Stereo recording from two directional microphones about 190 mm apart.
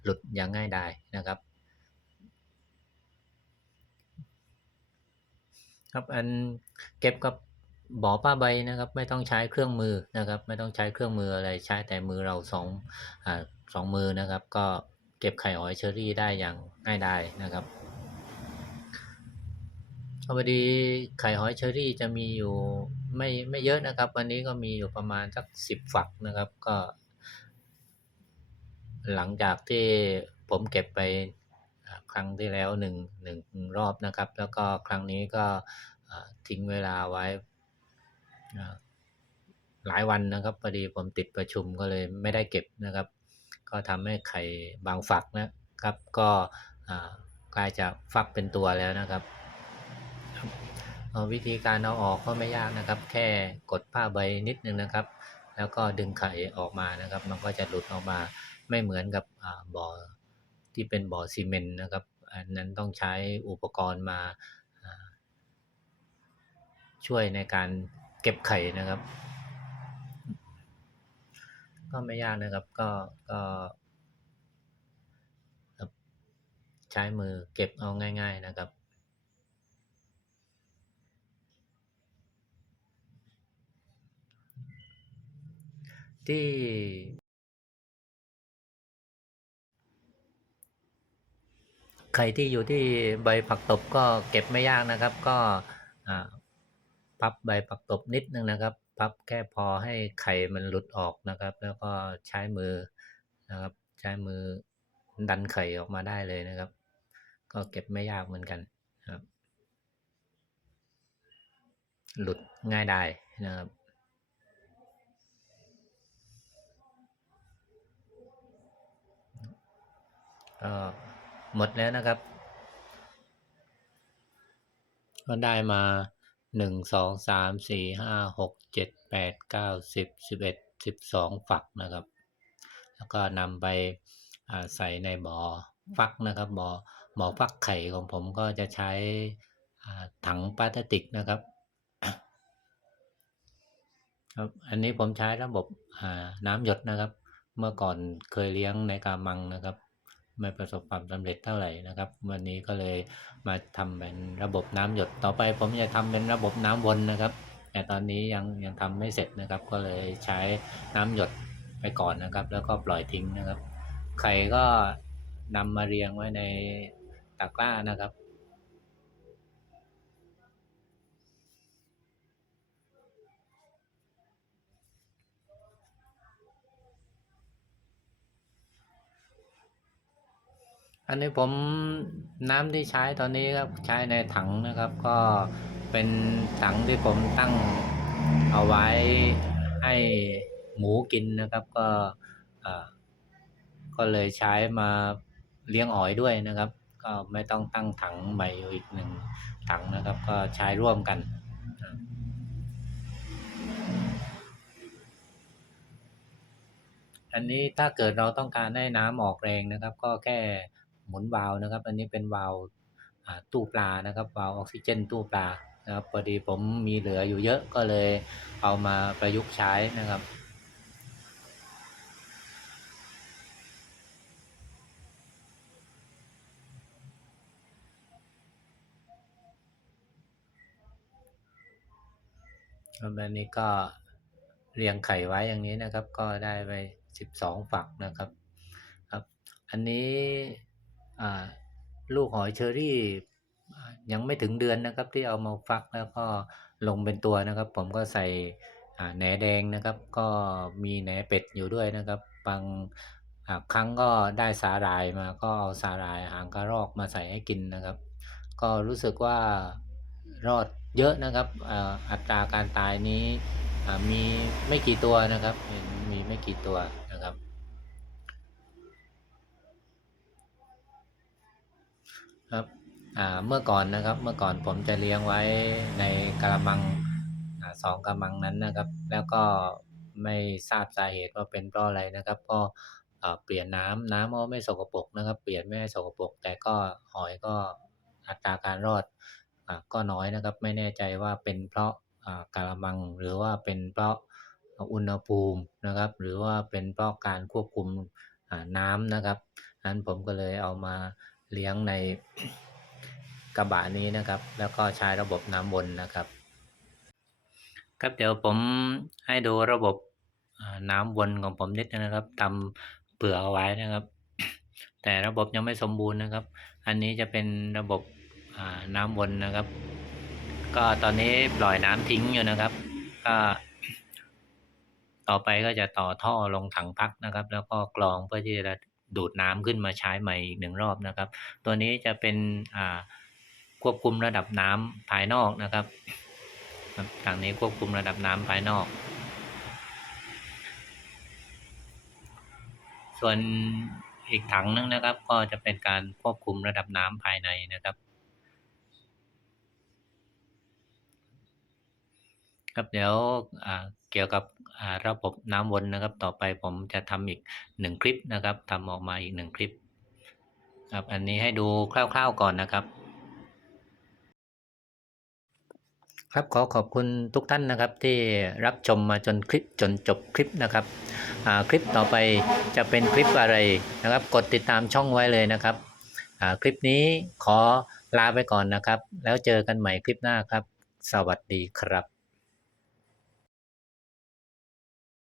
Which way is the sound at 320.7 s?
Centre (ahead or behind).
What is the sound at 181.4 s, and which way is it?
Mantra, 10° left (ahead or behind).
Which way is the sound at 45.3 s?
20° left (ahead or behind).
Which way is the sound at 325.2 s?
Centre (ahead or behind).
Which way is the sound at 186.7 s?
25° left (ahead or behind).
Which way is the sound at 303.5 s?
20° left (ahead or behind).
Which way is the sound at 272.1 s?
25° left (ahead or behind).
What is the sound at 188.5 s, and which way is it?
Speech, 25° left (ahead or behind).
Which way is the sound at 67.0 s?
15° left (ahead or behind).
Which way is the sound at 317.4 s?
5° right (ahead or behind).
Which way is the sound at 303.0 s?
20° left (ahead or behind).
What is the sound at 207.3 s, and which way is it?
Speech, 20° left (ahead or behind).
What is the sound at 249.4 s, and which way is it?
Speech, 20° left (ahead or behind).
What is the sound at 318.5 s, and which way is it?
Speech, centre (ahead or behind).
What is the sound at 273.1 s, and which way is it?
Speech, 25° left (ahead or behind).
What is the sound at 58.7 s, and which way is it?
Speech, 20° left (ahead or behind).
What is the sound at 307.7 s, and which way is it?
Speech, 5° left (ahead or behind).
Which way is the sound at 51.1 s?
20° left (ahead or behind).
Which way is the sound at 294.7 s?
25° left (ahead or behind).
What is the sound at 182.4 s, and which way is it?
Speech, 20° left (ahead or behind).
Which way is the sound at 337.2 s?
Centre (ahead or behind).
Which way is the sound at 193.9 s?
25° left (ahead or behind).